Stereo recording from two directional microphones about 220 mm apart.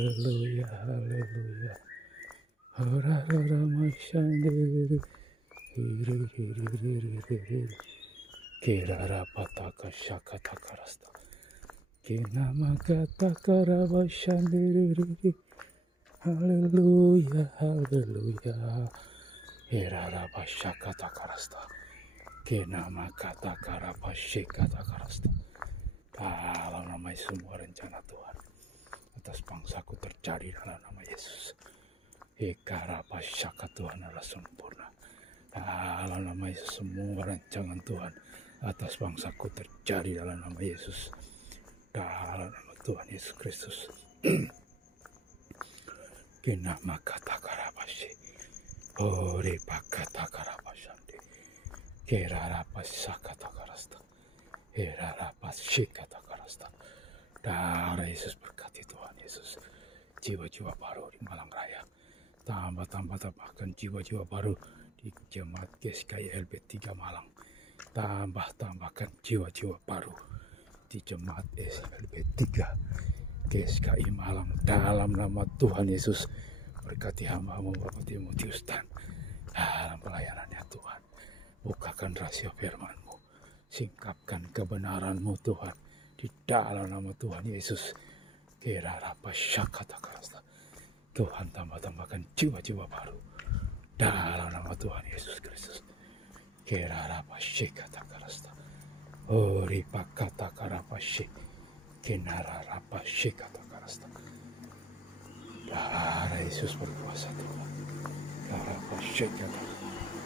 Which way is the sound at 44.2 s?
25° right (ahead or behind).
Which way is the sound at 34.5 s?
25° right (ahead or behind).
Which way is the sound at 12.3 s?
25° right (ahead or behind).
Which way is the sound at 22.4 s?
25° right (ahead or behind).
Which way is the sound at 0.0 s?
30° right (ahead or behind).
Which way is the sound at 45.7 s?
25° right (ahead or behind).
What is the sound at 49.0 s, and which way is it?
Speech, 30° right (ahead or behind).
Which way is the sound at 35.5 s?
25° right (ahead or behind).